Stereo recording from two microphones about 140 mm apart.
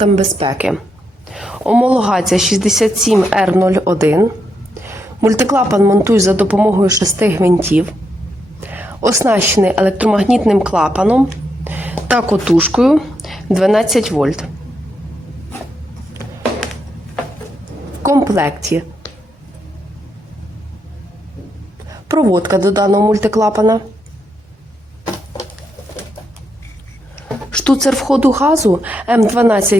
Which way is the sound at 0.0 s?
40° right (ahead or behind).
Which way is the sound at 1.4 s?
5° right (ahead or behind).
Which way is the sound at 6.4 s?
10° right (ahead or behind).